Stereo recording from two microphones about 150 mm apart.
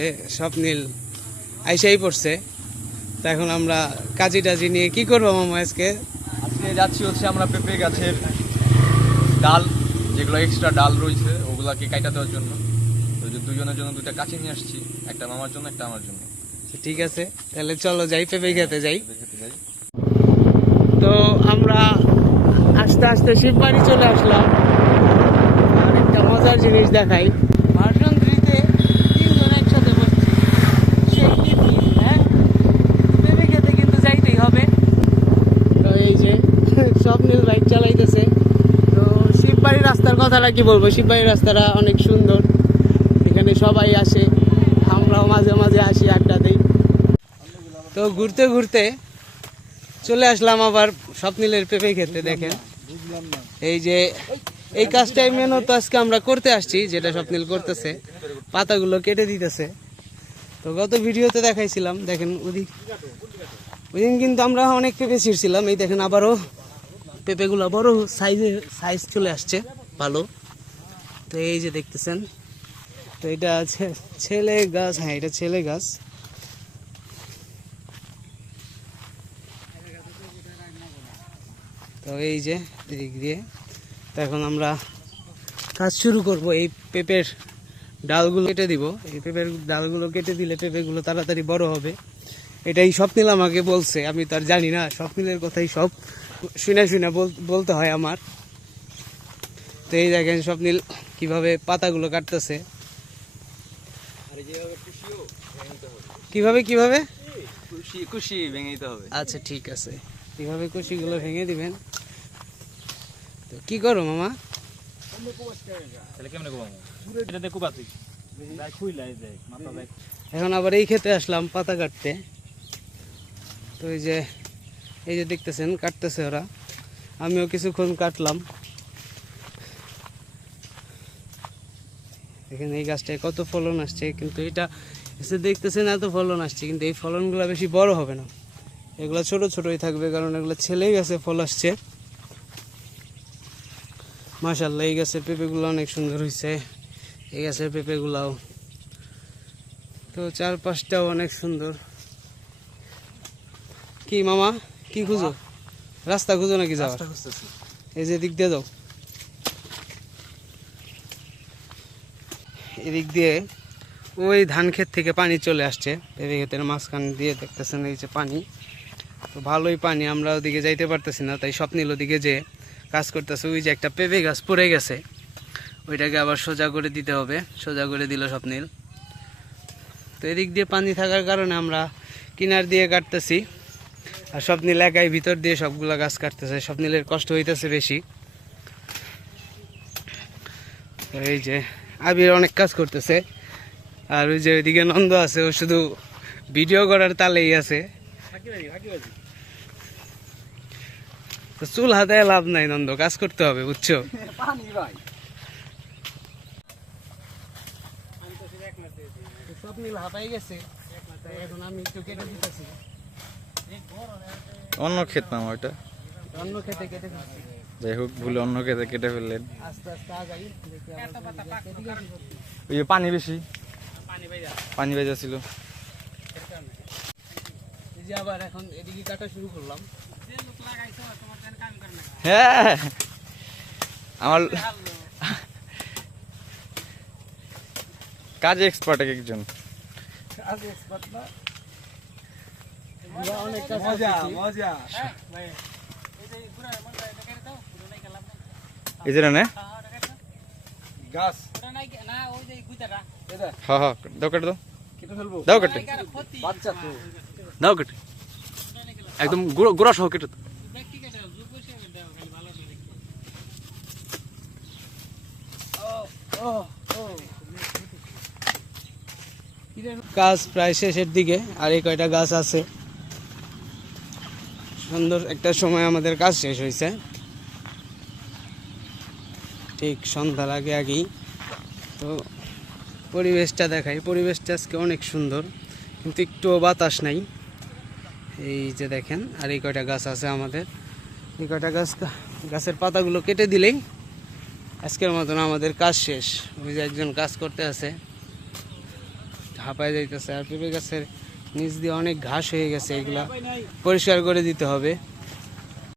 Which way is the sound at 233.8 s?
5° right (ahead or behind).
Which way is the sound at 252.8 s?
70° left (ahead or behind).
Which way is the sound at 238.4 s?
5° right (ahead or behind).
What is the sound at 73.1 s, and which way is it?
Speech, 5° left (ahead or behind).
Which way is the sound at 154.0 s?
10° left (ahead or behind).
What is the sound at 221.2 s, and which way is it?
Speech, 90° left.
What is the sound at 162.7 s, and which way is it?
Speech, centre (ahead or behind).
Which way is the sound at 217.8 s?
5° right (ahead or behind).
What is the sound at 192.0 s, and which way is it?
Speech, 20° left (ahead or behind).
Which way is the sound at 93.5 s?
5° right (ahead or behind).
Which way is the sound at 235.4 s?
5° right (ahead or behind).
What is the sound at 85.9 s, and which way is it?
Speech, 30° left (ahead or behind).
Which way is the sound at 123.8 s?
5° right (ahead or behind).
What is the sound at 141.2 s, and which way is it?
Speech, centre (ahead or behind).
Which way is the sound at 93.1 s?
15° right (ahead or behind).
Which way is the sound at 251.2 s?
65° left (ahead or behind).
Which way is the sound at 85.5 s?
10° left (ahead or behind).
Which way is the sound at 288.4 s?
5° right (ahead or behind).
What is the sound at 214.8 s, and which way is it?
Speech, 5° right (ahead or behind).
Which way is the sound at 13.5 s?
Centre (ahead or behind).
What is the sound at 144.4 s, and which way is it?
Speech, 5° left (ahead or behind).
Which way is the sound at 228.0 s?
Centre (ahead or behind).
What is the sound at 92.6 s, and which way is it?
Speech, 5° left (ahead or behind).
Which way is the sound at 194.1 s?
5° right (ahead or behind).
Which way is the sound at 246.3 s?
20° left (ahead or behind).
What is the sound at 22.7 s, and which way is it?
Speech, 15° left (ahead or behind).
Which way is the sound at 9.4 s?
Centre (ahead or behind).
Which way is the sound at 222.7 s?
10° left (ahead or behind).